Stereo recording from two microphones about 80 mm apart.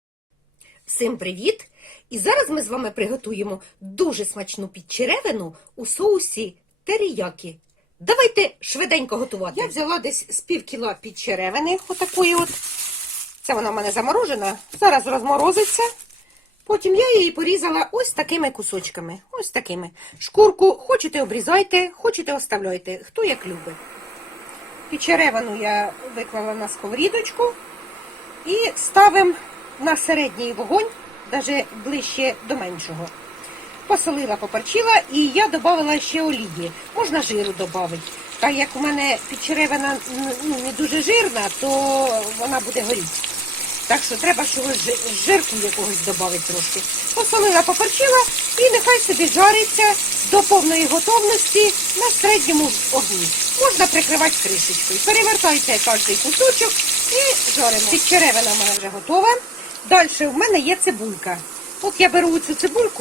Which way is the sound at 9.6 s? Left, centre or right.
Right.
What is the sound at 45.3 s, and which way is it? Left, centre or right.
Speech, right.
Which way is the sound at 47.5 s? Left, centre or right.
Centre.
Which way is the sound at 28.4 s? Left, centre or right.
Right.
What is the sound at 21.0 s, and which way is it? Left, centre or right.
A woman's voice, right.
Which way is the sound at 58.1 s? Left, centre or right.
Right.